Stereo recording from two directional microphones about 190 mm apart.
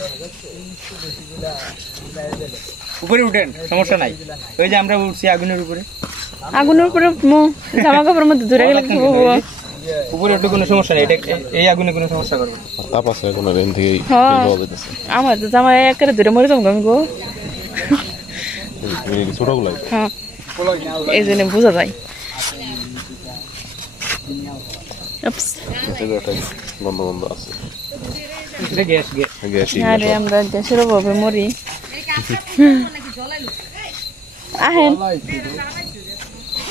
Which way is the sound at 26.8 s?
20° left (ahead or behind).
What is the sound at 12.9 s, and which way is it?
Speech, 35° left (ahead or behind).